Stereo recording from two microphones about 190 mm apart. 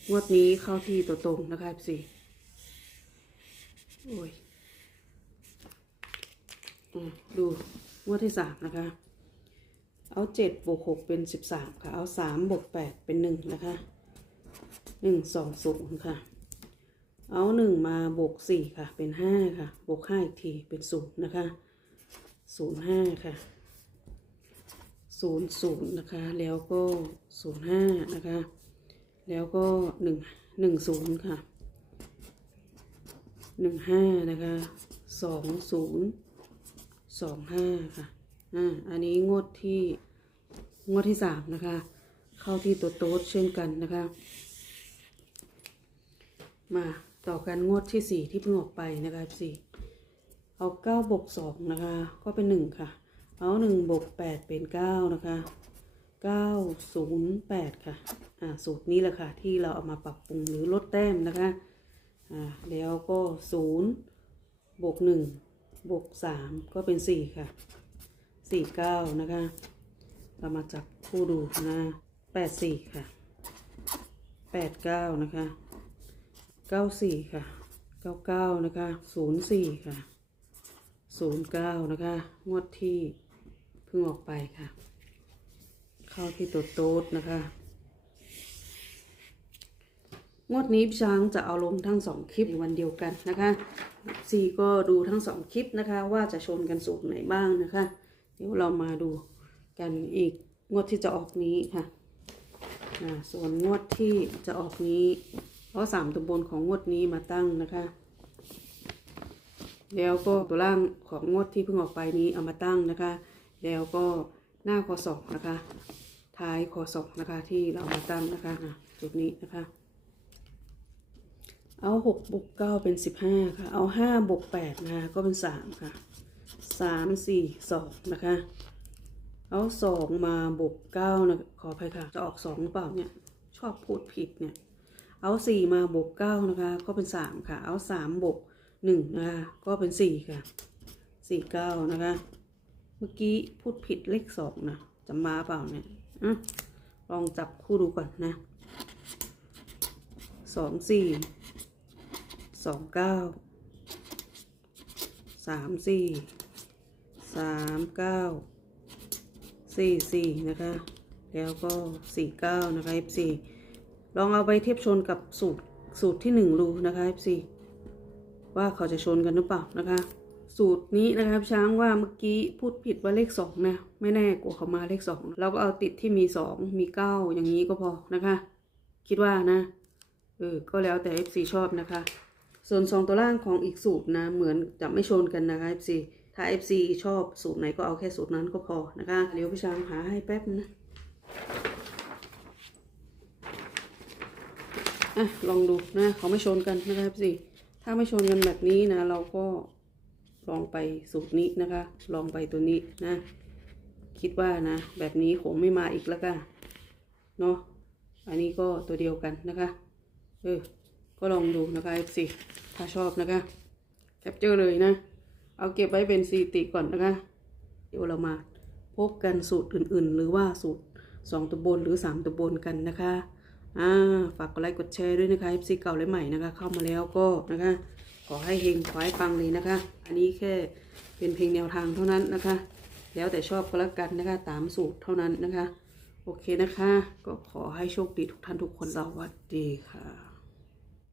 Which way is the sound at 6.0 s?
5° right (ahead or behind).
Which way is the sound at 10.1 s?
20° left (ahead or behind).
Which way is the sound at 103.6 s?
10° left (ahead or behind).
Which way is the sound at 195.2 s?
Centre (ahead or behind).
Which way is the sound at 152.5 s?
10° left (ahead or behind).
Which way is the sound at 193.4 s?
40° right (ahead or behind).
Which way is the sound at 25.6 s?
5° left (ahead or behind).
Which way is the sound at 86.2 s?
10° right (ahead or behind).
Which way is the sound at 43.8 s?
5° left (ahead or behind).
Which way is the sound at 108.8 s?
15° right (ahead or behind).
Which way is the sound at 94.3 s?
15° right (ahead or behind).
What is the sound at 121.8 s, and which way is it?
Speech, 20° left (ahead or behind).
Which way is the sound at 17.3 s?
15° left (ahead or behind).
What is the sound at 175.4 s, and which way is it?
Speech, 5° left (ahead or behind).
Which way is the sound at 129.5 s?
15° left (ahead or behind).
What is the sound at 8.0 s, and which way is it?
Speech, 5° left (ahead or behind).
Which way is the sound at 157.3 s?
10° left (ahead or behind).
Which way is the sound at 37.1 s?
5° left (ahead or behind).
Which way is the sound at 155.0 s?
10° left (ahead or behind).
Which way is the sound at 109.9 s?
5° left (ahead or behind).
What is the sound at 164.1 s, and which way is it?
Speech, 10° left (ahead or behind).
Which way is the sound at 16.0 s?
15° left (ahead or behind).